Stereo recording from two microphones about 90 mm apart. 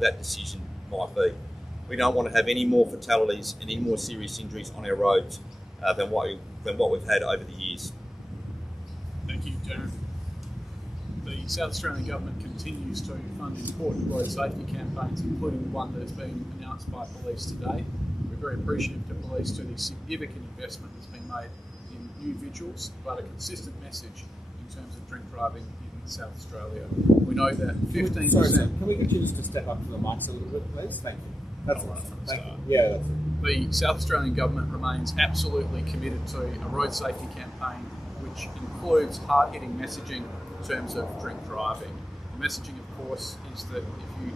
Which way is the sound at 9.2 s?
Centre (ahead or behind).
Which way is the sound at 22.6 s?
Centre (ahead or behind).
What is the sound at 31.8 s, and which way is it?
Speech, centre (ahead or behind).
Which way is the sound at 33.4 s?
Centre (ahead or behind).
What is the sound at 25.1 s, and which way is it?
Speech, centre (ahead or behind).